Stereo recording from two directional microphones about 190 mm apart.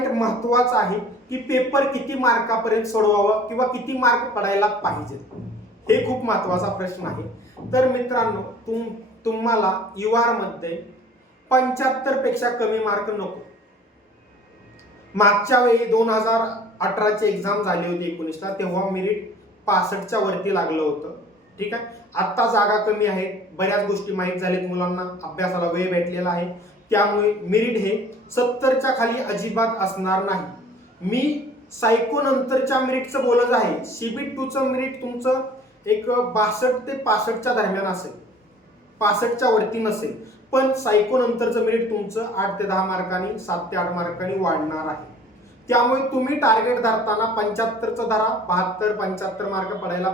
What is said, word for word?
महत्त्वाचं आहे की पेपर किती मार्कापर्यंत सोडवावं किंवा किती मार्क पडायला पाहिजे, हे खूप महत्त्वाचा प्रश्न आहे. तर मित्रांनो, तुम तुम्हाला यू आर मध्ये पंच्याहत्तर पेक्षा कमी मार्क नको. मागच्या वेळी दोन हजार अठराची एक्झाम झाली होती एकोणीसला, तेव्हा मेरिट पासष्टच्या वरती लागलं होतं. ठीक आहे, आत्ता जागा कमी आहेत, बऱ्याच गोष्टी माहीत झाल्यात मुलांना, अभ्यासाला वेळ भेटलेला आहे, त्यामुळे मेरिट हे सत्तरच्या खाली अजिबात असणार नाही. मी सायको नंतरच्या मेरिटचं बोलत आहे. सीबीटी टूचं मेरिट तुमचं एक बासष्ट ते पासष्टच्या दरम्यान असेल, पासष्टच्या वरती नसेल, पण सायको नंतरचं मेरिट तुमचं आठ ते दहा मार्कांनी सात ते आठ मार्कांनी वाढणार आहे. त्यामुळे तुम्ही टार्गेट धरताना पंच्याहत्तरचं धरा, बहात्तर पंच्याहत्तर मार्क पडायला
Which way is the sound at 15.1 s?
15° left (ahead or behind).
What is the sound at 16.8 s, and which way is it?
A man's voice, 15° left (ahead or behind).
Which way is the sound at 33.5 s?
15° left (ahead or behind).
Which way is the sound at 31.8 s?
15° left (ahead or behind).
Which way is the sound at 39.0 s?
15° left (ahead or behind).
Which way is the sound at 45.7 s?
15° left (ahead or behind).